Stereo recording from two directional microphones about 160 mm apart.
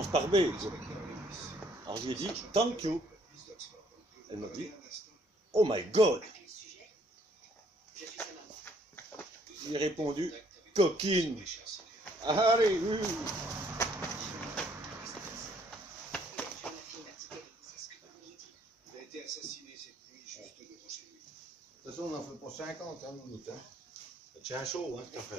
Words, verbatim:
par B. Alors je lui ai dit thank you. Elle m'a dit oh my god. J'ai répondu coquine. Allez, oui. Il a été assassiné cette nuit juste devant chez lui. De toute façon, on n'en fait pas cinquante hein, minutes. Hein. C'est un show, hein, ce café.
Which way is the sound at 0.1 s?
35° right (ahead or behind).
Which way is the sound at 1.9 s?
35° right (ahead or behind).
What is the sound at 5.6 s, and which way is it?
Speech, 35° right (ahead or behind).